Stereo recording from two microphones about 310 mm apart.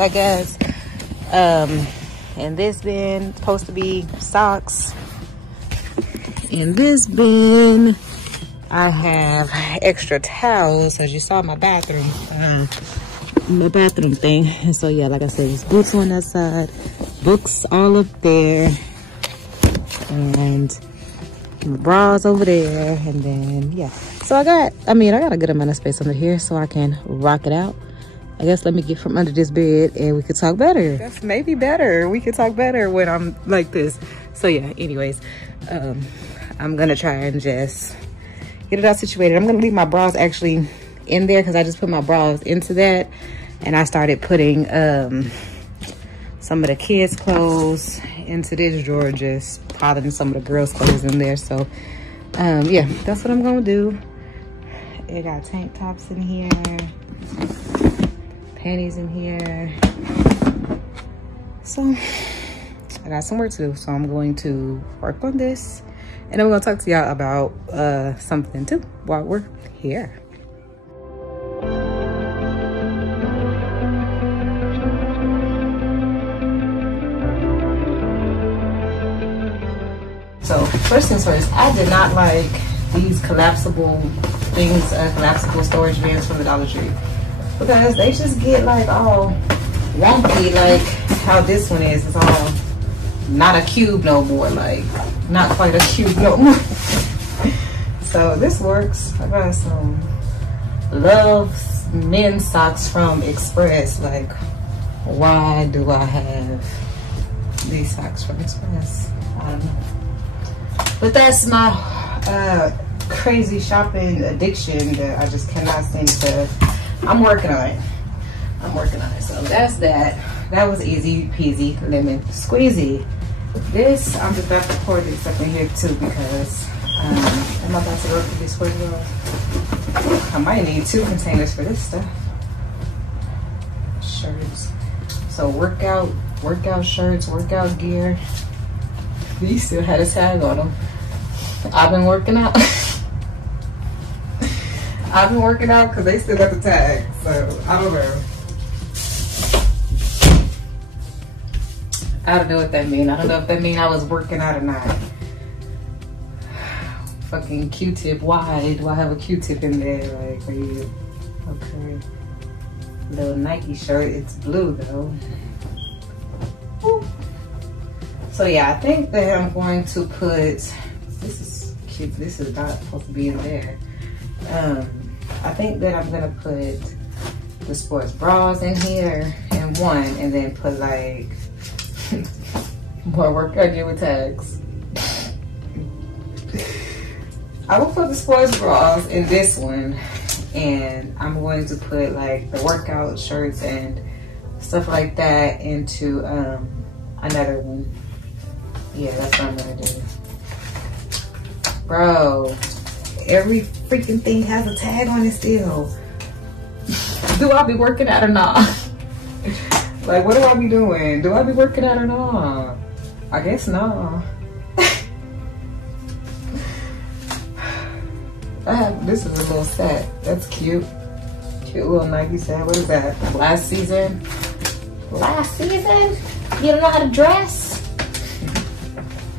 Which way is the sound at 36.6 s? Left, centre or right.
Centre.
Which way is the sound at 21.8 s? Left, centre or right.
Centre.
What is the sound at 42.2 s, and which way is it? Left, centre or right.
Speech, centre.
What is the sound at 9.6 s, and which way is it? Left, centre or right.
Speech, centre.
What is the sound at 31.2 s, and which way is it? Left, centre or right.
Speech, centre.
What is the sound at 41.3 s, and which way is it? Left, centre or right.
Speech, centre.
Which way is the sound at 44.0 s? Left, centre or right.
Centre.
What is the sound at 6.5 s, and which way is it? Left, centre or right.
Speech, centre.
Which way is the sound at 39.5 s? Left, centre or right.
Right.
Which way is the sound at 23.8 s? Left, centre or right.
Centre.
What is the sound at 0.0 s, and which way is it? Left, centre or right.
Speech, centre.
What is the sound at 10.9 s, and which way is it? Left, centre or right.
Speech, centre.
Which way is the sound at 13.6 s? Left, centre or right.
Left.